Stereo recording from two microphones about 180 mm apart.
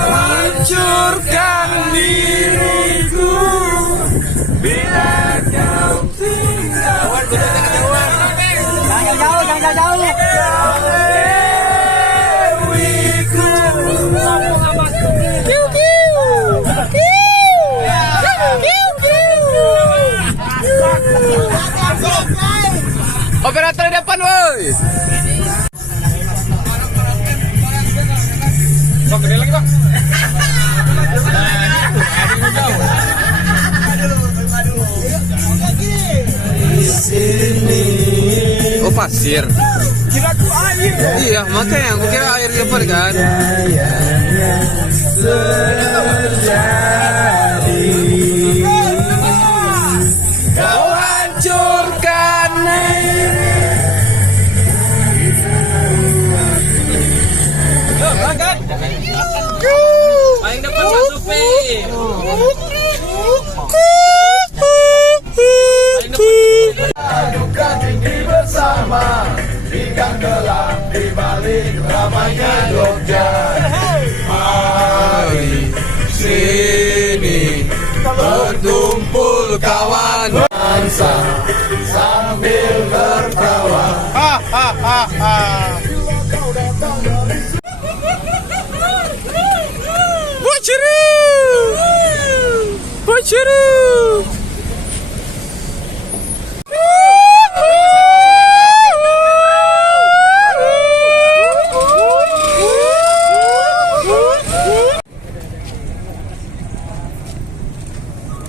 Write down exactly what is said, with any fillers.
hancurkan diriku bila kau tinggal. Jangan jauh, jangan jauh. Dewiku. Kiu kiu. Kiu kiu. Operator depan, woi. Bang, gede lagi, Bang. Oh, pasir. Kiraku air. Iya, makanya aku kira air lebar kan. Kau hancurkan air. Berangkat. Paling depan Pak Supi. Duka tinggi bersama ikan gelap di balik ramainya Jogja. Mari sini berkumpul kawan bangsa sambil tertawa. Ha ha ha ha. Bocuru, bocuru.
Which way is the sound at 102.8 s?
Centre (ahead or behind).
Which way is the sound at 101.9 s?
45° right (ahead or behind).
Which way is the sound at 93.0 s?
5° left (ahead or behind).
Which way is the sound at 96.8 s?
5° right (ahead or behind).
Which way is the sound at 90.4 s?
Centre (ahead or behind).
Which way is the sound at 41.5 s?
5° left (ahead or behind).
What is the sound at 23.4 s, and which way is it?
Speech, centre (ahead or behind).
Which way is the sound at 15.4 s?
25° left (ahead or behind).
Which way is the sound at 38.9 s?
Centre (ahead or behind).